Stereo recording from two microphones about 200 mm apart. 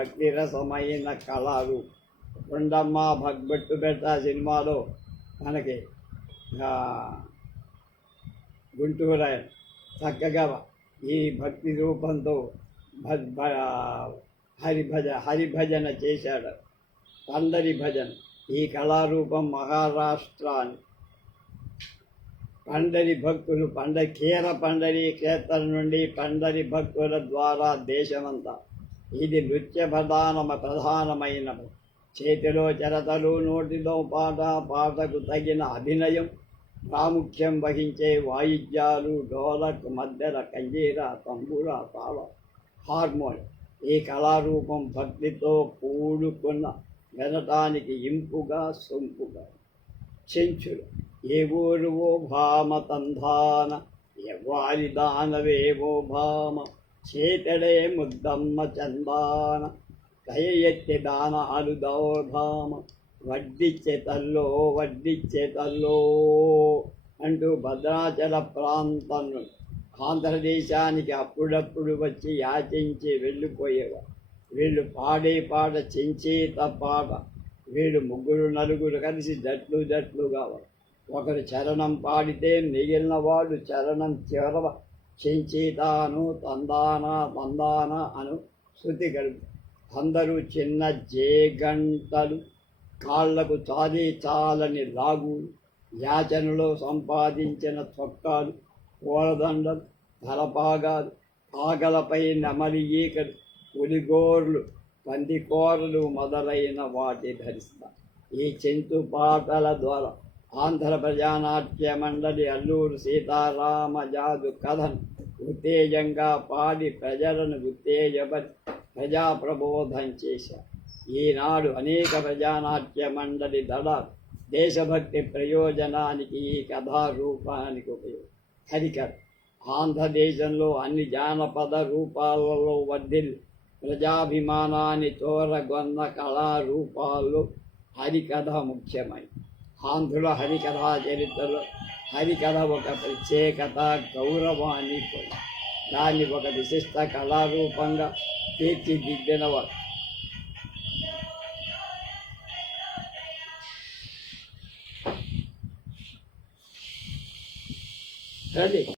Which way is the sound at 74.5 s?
15° left (ahead or behind).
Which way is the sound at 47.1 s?
15° left (ahead or behind).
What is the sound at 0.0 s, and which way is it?
Speech, 15° left (ahead or behind).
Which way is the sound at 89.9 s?
15° left (ahead or behind).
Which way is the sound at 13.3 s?
15° left (ahead or behind).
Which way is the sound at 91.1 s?
15° left (ahead or behind).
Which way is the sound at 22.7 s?
15° left (ahead or behind).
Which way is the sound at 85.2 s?
15° left (ahead or behind).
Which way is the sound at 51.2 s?
15° left (ahead or behind).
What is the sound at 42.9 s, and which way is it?
A man's voice, 15° left (ahead or behind).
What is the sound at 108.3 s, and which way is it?
A man's voice, 15° left (ahead or behind).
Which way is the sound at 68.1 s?
15° left (ahead or behind).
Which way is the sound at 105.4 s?
20° left (ahead or behind).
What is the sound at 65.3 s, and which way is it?
Speech, 15° left (ahead or behind).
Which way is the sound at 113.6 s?
15° left (ahead or behind).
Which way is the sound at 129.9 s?
15° left (ahead or behind).